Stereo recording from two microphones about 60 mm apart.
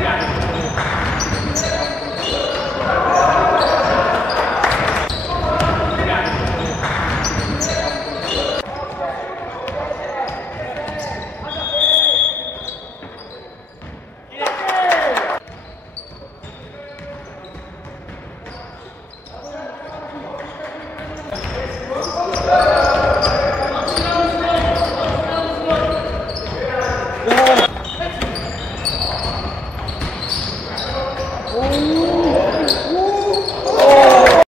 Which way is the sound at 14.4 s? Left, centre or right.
Left.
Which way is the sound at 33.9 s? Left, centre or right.
Left.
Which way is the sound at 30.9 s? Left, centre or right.
Centre.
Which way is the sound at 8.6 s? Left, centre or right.
Left.